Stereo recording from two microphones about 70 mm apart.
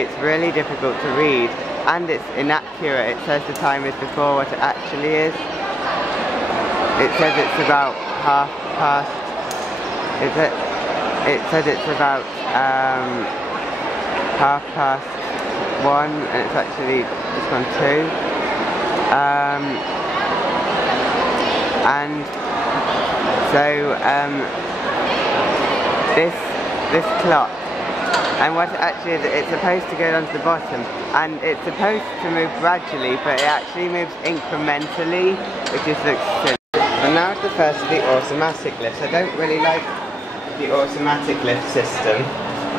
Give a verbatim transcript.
It's really difficult to read and it's inaccurate. It says the time is before what it actually is. It says it's about half past. Is it? It says it's about um, half past one and it's actually it's gone two. Um, and so um, this this clock, and what it actually is, it's supposed to go down to the bottom and it's supposed to move gradually, but it actually moves incrementally, which just looks silly. And now to the first of the automatic lifts. I don't really like the automatic lift system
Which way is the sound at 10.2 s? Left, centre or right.
Left.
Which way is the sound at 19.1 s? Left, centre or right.
Centre.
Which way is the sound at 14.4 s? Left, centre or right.
Left.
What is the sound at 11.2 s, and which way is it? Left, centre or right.
Speech, left.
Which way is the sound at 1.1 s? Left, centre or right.
Left.